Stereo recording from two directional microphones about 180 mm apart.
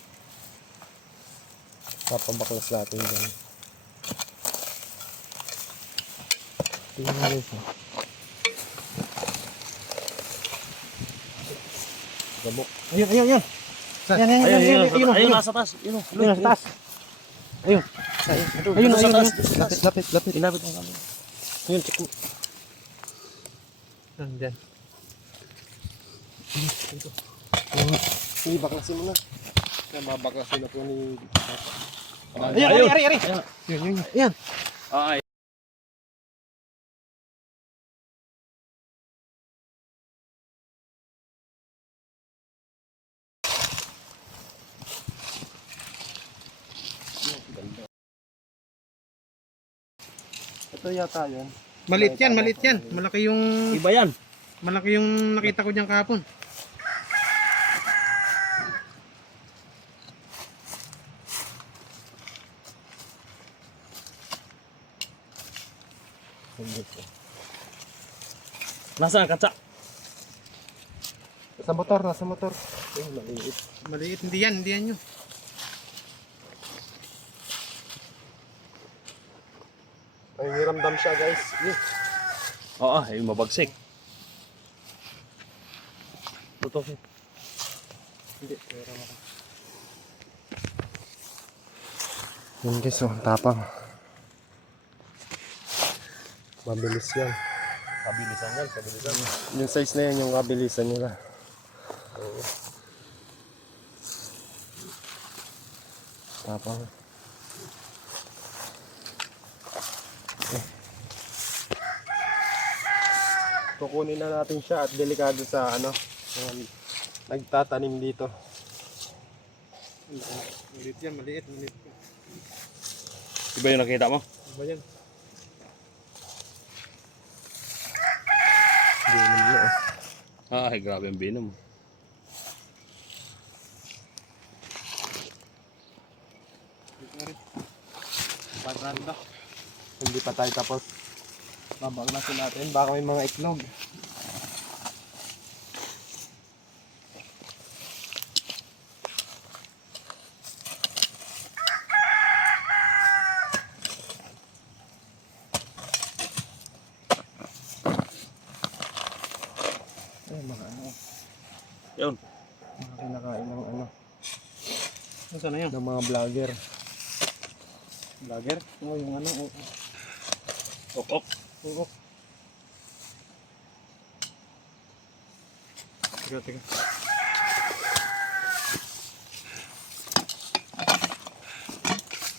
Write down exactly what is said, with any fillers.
Papabaklas natin dyan. Tingnan mo guys. Gabok. Ayun, ayun, ayun. Ayun, ayun, ayun, ayun, ayun, ayun, nasa taas. Ayun, ayun, nasa taas. Ayun. Ayun, ayun, ayun. Lapit, lapit, lapit. Ilapit mo kami. Ayun, check mo. Nandiyan. Ito. Sige, baklasin mo na. Kaya mabaklasin na po ni... Ayun, ayun, ayun, ayun. Ayun, ayun. Ayun. Ay. Ito yata yun. Malit yan, malit yan. Malaki yung... Iba yan. Malaki yung nakita ko dyan kahapon. Nasaan kaca? Sa motor, nasa motor. Ay, maliit. Maliit, hindi yan, hindi yan yun. Ay, niramdam siya guys. Yeah. Oo, ay mabagsik. Tutukin. Hindi, meron ako. Yun guys, oh, tapang. Mabilis yan. Kabilisan yan, kabilisan. Yung size na yan, yung kabilisan nila. Oo. Tapang. Eh. Kukunin na natin siya at delikado sa ano, mga nagtatanim dito. Maliit yan, maliit, maliit. Iba yung nakita mo? Iba yan. Binom mo oh. Ay, grabe ang binom. Pagranda. Hindi pa tayo tapos. Babaglasin natin. Baka may mga itlog. Ay, mga ano. Yun. Mga kinakain ng ano. Ano na yun? Ng mga vlogger. Vlogger? Oo, yung ano. Ok, ok. Ok. Tiga, tiga.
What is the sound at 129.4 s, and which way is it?
Chicken, 25° left (ahead or behind).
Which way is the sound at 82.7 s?
20° right (ahead or behind).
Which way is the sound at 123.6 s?
60° left (ahead or behind).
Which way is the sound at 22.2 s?
50° left (ahead or behind).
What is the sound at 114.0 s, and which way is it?
Speech, 5° left (ahead or behind).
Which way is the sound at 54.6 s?
75° left (ahead or behind).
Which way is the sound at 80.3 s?
20° left (ahead or behind).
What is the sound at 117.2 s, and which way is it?
Speech, 10° left (ahead or behind).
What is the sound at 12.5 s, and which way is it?
Speech, 35° left (ahead or behind).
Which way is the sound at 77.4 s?
5° left (ahead or behind).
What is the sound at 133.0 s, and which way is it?
Rub, 25° left (ahead or behind).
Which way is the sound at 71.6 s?
10° left (ahead or behind).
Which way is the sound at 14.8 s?
35° right (ahead or behind).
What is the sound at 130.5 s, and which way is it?
Speech, 60° left (ahead or behind).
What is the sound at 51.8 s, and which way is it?
Speech, 75° left (ahead or behind).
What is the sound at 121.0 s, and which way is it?
Speech, 70° left (ahead or behind).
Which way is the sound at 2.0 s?
25° left (ahead or behind).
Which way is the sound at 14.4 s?
20° right (ahead or behind).